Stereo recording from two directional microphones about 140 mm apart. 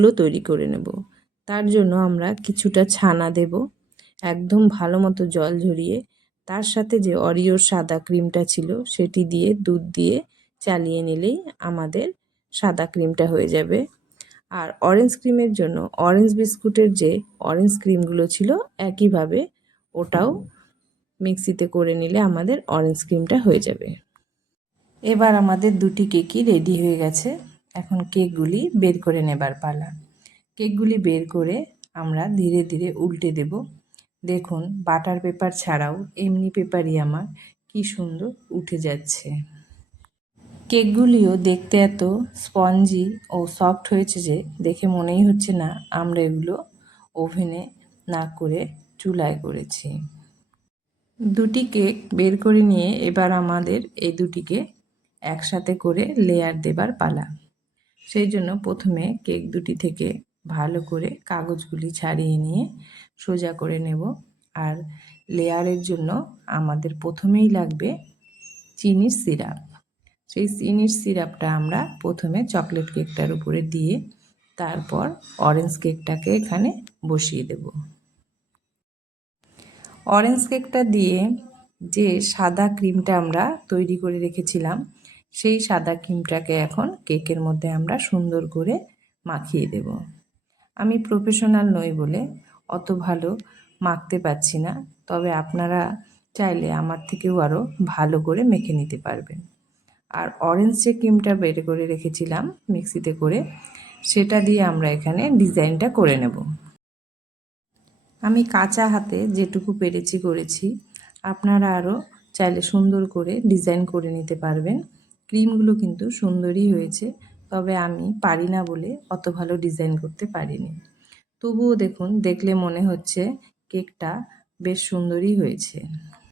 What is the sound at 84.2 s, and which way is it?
A woman's voice, 25° right (ahead or behind).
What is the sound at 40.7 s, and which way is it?
Speech, 35° right (ahead or behind).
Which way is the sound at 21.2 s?
30° right (ahead or behind).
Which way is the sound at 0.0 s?
30° right (ahead or behind).